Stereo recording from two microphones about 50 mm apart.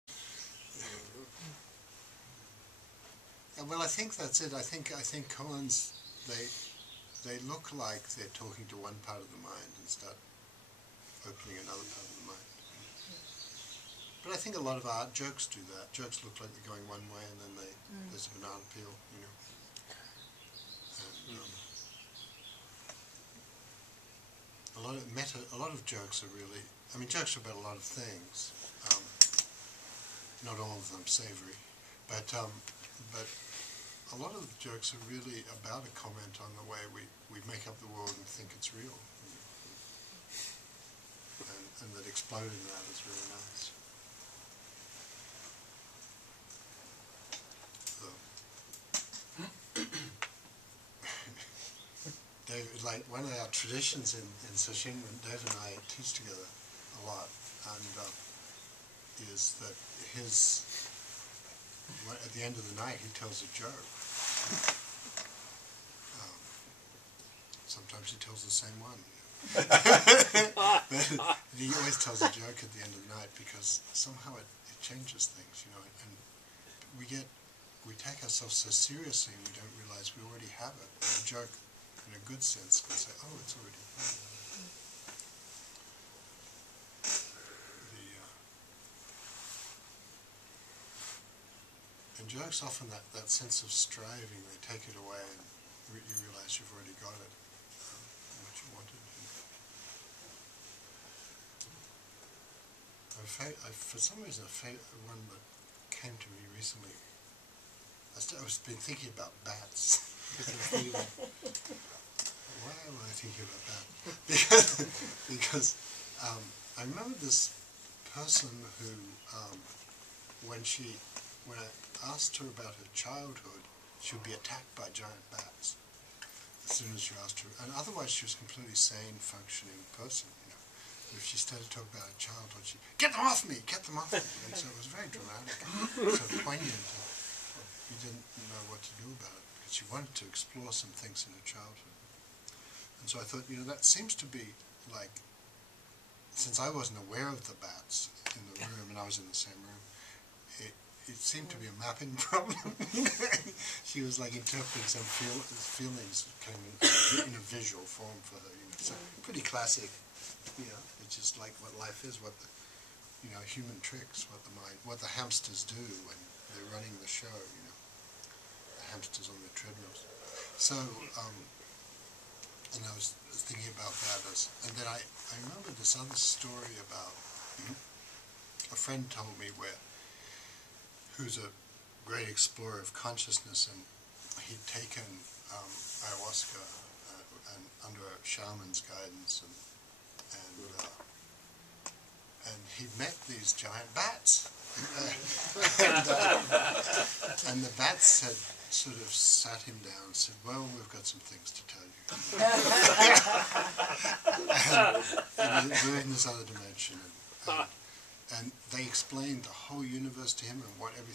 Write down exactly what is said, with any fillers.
Well, I think that's it. I think I think koans, they they look like they're talking to one part of the mind and start opening another part of the mind. But I think a lot of art jokes do that. Jokes look like they're going one way and then they mm. there's a banana peel, you know. And, um, a lot of meta, a lot of jokes are really. I mean, jokes are about a lot of things. Um, not all of them savory, but um, but. A lot of the jokes are really about a comment on the way we, we make up the world and think it's real. And, and that exploding that is really nice. So. David, like one of our traditions in, in Sesshin, Dave and I teach together a lot, and uh, is that his, at the end of the night he tells a joke. Um, sometimes he tells the same one. But he always tells a joke at the end of the night because somehow it, it changes things, you know. And we get we take ourselves so seriously we don't realize we already have it. And a joke, in a good sense, can say, "Oh, it's already there." The, uh, And jokes often that, that sense of striving, they take it away and re you realize you've already got it, um, what you wanted. I, I, for some reason, I one that came to me recently, I, I was been thinking about bats. Why am I thinking about that? Because, because um, I remember this person who, um, when she, when I asked her about her childhood, she would be attacked by giant bats as soon as you asked her. And otherwise she was a completely sane, functioning person, you know. But if she started to talk about her childhood, she'd, "Get them off me! Get them off me!" And so it was very dramatic, sort of poignant. You didn't know what to do about it, because she wanted to explore some things in her childhood. And so I thought, you know, that seems to be like, since I wasn't aware of the bats in the room, and I was in the same room, it, it seemed to be a mapping problem. She was like interpreting some feel, feelings came in, in a visual form for her. You know, so pretty classic. You know, it's just like what life is, what the, you know, human tricks, what the mind, what the hamsters do when they're running the show. You know, the hamsters on the treadmills. So, um, and I was thinking about that as, and then I I remember this other story about a friend told me where. Who's a great explorer of consciousness, and he'd taken um, ayahuasca uh, and under a shaman's guidance, and and uh, and he met these giant bats, and, uh, and the bats had sort of sat him down and said, "Well, we've got some things to tell you." and, and we're in this other dimension. And, and, And they explained the whole universe to him and what everything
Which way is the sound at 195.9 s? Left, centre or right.
Right.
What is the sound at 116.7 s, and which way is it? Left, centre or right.
Speech, centre.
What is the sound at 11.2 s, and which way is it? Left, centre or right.
A man's voice, centre.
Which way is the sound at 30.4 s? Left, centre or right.
Centre.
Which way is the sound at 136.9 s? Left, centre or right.
Right.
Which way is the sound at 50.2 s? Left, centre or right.
Centre.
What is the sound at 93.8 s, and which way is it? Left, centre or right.
Speech, centre.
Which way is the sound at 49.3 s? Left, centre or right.
Right.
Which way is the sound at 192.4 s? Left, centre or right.
Centre.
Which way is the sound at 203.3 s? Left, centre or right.
Right.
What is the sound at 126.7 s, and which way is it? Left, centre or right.
Speech, centre.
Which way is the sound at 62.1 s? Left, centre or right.
Centre.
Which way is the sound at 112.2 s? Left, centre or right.
Right.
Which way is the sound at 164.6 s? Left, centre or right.
Centre.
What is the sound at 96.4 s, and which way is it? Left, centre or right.
Speech, centre.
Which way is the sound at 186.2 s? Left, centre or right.
Centre.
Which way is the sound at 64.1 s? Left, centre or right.
Left.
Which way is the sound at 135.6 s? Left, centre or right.
Right.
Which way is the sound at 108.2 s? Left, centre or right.
Centre.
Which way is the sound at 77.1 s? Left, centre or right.
Centre.